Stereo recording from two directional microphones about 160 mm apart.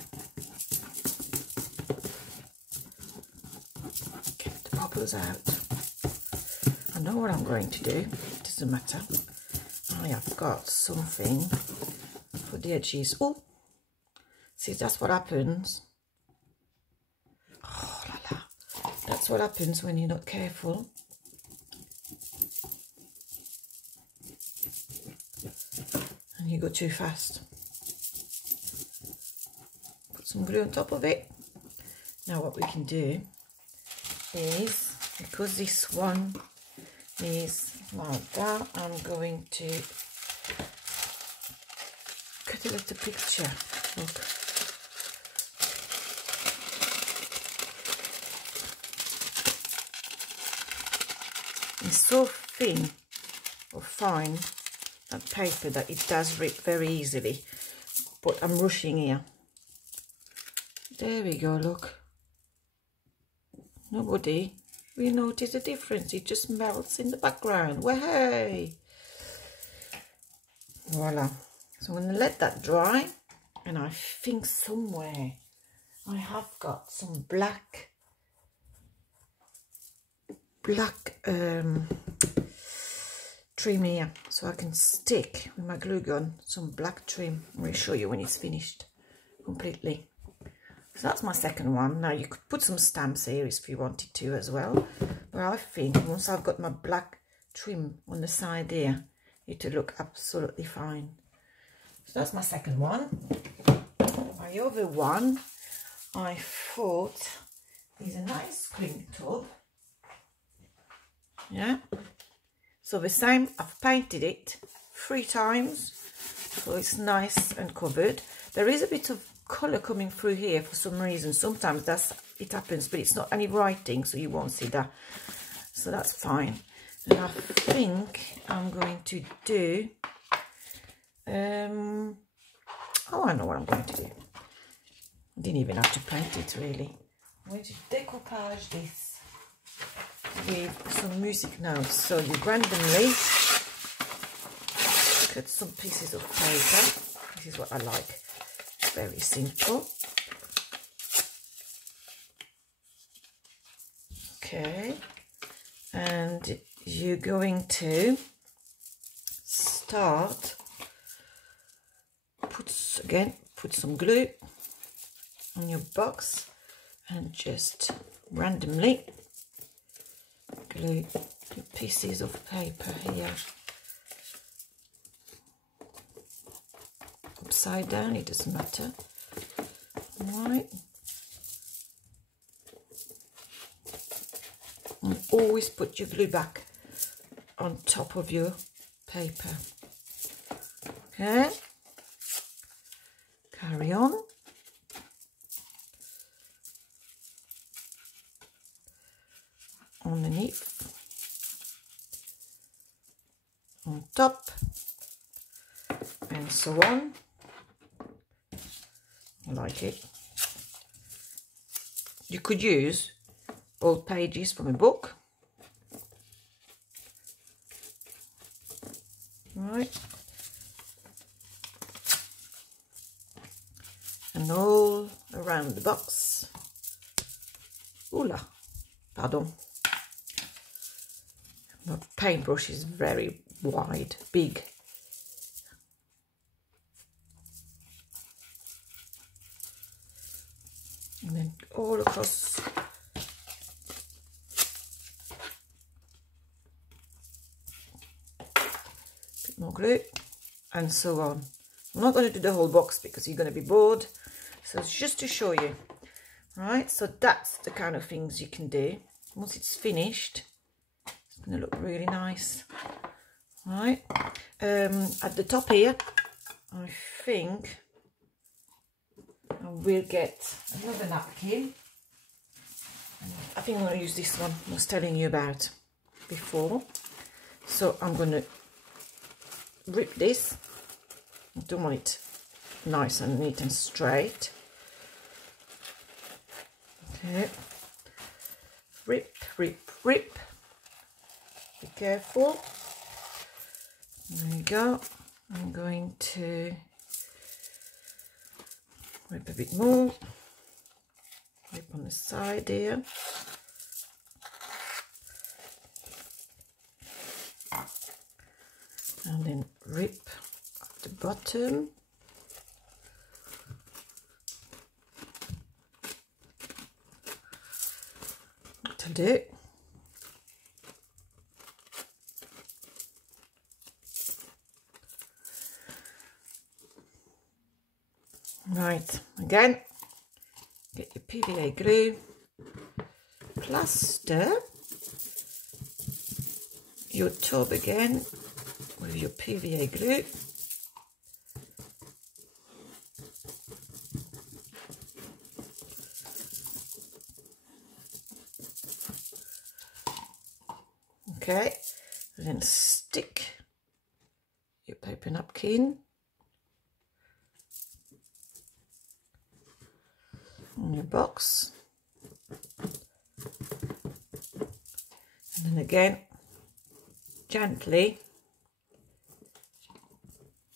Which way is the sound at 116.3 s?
10° left (ahead or behind).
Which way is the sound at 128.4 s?
5° left (ahead or behind).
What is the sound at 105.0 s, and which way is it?
Speech, centre (ahead or behind).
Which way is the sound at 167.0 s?
45° left (ahead or behind).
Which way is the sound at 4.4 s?
25° left (ahead or behind).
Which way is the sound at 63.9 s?
35° left (ahead or behind).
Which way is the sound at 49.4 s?
5° left (ahead or behind).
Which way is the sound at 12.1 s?
25° left (ahead or behind).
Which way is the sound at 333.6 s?
40° left (ahead or behind).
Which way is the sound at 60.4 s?
10° left (ahead or behind).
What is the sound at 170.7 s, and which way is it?
Stir, 45° left (ahead or behind).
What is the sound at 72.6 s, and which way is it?
Speech, 40° left (ahead or behind).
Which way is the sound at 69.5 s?
15° left (ahead or behind).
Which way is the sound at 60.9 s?
30° left (ahead or behind).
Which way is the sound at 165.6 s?
35° left (ahead or behind).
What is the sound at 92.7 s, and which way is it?
Speech, 20° left (ahead or behind).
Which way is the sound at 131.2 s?
10° right (ahead or behind).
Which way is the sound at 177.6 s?
30° left (ahead or behind).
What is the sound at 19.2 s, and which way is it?
Speech, 55° left (ahead or behind).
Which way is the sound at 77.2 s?
10° right (ahead or behind).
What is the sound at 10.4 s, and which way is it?
Speech, 25° left (ahead or behind).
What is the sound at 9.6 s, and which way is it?
Dog, 25° left (ahead or behind).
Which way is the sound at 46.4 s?
Centre (ahead or behind).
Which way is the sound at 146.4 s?
15° left (ahead or behind).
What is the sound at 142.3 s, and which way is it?
Speech, 10° left (ahead or behind).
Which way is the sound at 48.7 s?
25° right (ahead or behind).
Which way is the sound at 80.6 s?
20° left (ahead or behind).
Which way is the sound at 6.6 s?
15° left (ahead or behind).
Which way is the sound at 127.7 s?
20° left (ahead or behind).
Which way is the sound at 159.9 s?
50° left (ahead or behind).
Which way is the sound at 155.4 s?
10° left (ahead or behind).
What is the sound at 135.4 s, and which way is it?
Speech, 40° left (ahead or behind).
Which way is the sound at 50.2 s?
Centre (ahead or behind).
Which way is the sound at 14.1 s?
30° left (ahead or behind).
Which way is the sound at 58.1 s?
50° left (ahead or behind).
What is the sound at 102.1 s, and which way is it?
Speech, 75° right (ahead or behind).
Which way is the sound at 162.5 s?
45° left (ahead or behind).